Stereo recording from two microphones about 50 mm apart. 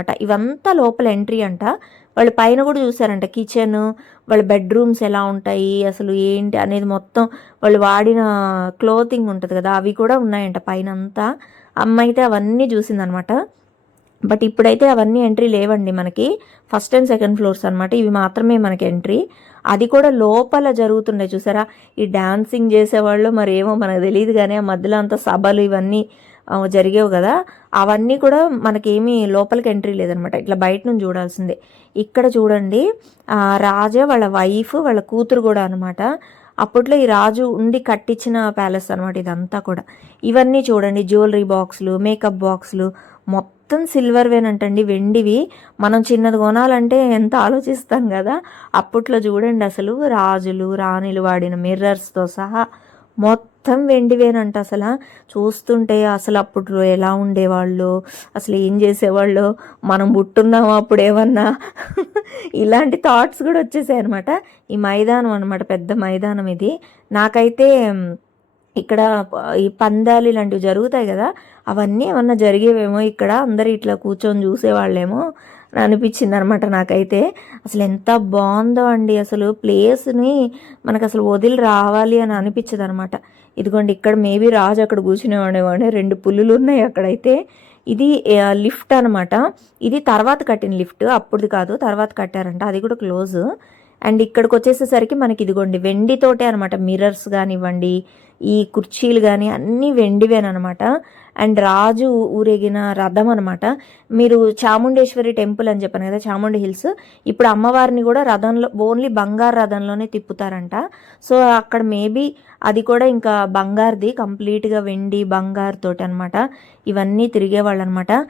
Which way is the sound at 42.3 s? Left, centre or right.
Left.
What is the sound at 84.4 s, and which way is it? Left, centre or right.
Speech, left.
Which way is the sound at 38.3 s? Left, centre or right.
Centre.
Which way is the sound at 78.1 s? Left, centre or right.
Left.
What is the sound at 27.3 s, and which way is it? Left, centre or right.
A woman's voice, left.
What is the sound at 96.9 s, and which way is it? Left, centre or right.
Speech, left.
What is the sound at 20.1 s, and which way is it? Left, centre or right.
Speech, left.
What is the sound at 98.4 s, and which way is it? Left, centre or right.
A woman's voice, left.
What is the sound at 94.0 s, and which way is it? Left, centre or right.
A woman's voice, left.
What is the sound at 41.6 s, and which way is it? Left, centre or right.
Speech, left.